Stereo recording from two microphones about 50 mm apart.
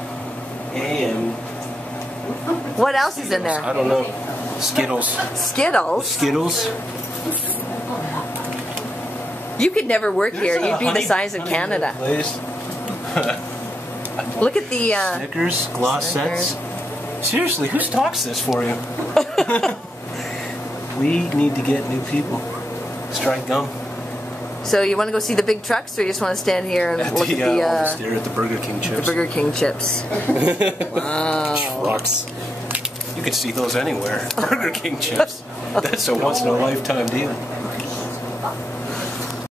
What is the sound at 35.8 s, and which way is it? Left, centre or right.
Speech, centre.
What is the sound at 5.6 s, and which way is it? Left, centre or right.
Speech, centre.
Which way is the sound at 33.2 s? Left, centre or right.
Centre.